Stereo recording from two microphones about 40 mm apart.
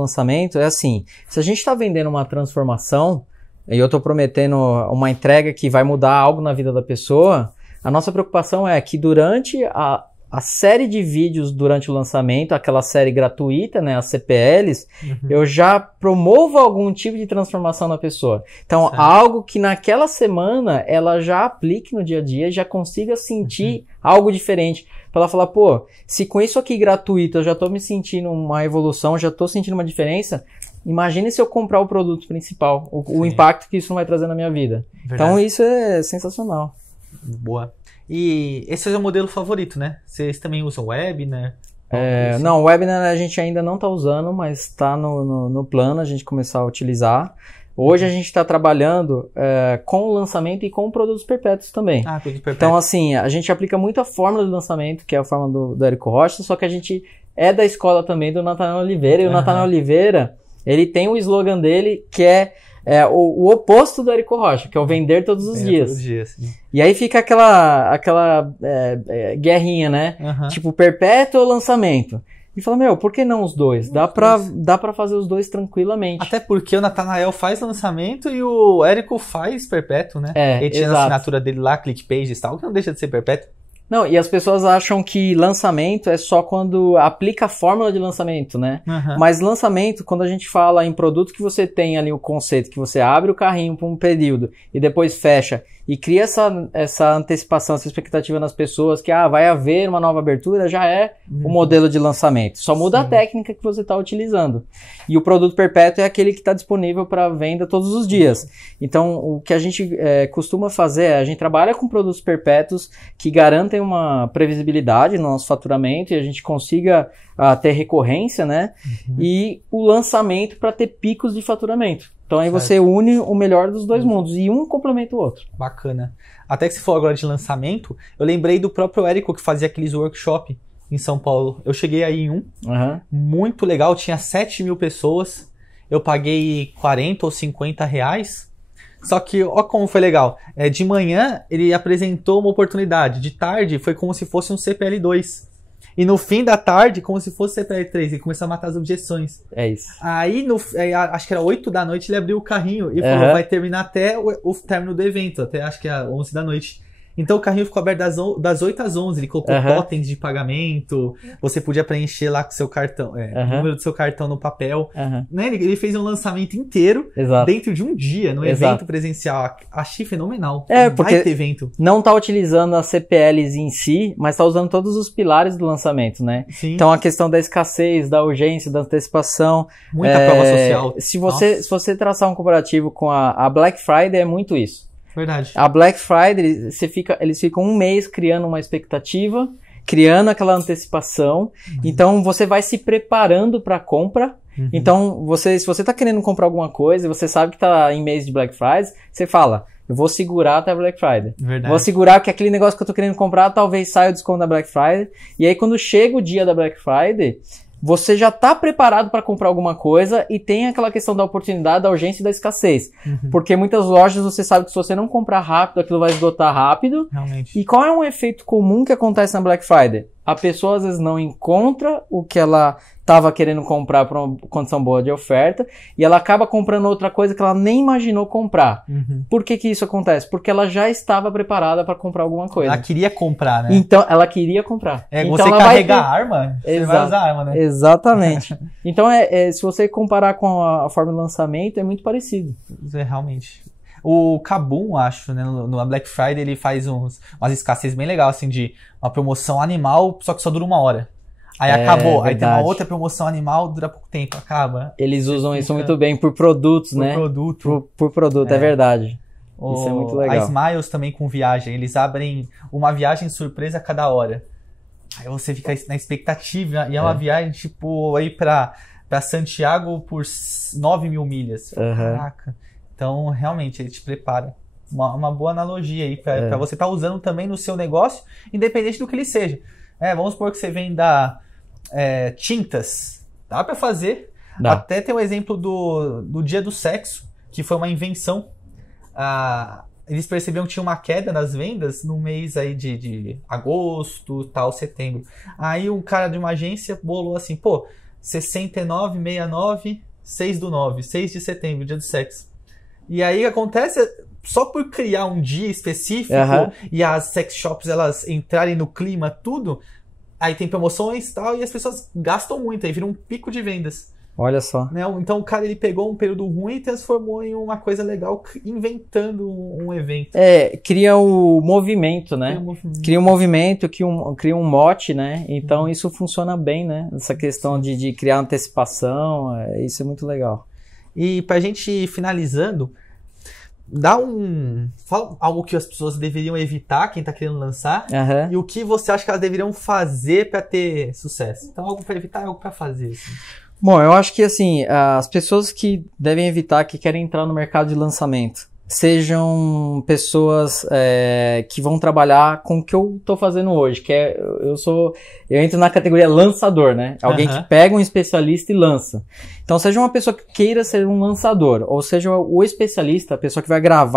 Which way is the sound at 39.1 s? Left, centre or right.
Left.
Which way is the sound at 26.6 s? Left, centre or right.
Centre.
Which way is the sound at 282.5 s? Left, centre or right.
Centre.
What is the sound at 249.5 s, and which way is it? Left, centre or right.
Speech, centre.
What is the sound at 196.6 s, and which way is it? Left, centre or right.
Speech, right.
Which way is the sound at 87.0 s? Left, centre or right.
Centre.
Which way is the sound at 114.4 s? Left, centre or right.
Right.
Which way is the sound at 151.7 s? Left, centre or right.
Left.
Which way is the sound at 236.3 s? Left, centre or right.
Centre.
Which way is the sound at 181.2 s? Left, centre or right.
Right.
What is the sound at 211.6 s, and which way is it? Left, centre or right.
Speech, right.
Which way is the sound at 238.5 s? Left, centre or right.
Centre.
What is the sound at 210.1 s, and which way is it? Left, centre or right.
Speech, centre.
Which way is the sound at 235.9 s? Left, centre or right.
Left.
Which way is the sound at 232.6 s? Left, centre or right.
Centre.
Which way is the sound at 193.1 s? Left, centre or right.
Right.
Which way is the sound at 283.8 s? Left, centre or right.
Left.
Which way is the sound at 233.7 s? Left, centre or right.
Centre.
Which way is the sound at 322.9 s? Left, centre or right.
Centre.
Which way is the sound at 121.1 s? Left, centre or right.
Right.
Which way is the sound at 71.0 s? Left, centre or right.
Right.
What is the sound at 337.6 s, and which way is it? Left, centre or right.
Speech, left.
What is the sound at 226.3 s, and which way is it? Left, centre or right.
Speech, centre.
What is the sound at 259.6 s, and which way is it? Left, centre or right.
Speech, centre.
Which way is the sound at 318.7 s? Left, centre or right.
Centre.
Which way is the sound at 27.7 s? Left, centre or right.
Right.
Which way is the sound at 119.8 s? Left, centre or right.
Right.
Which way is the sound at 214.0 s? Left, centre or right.
Centre.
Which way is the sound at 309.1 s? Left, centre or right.
Left.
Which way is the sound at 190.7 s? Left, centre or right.
Right.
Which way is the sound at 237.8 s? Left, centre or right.
Centre.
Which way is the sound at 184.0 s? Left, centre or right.
Right.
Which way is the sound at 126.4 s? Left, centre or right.
Centre.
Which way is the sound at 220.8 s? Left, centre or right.
Centre.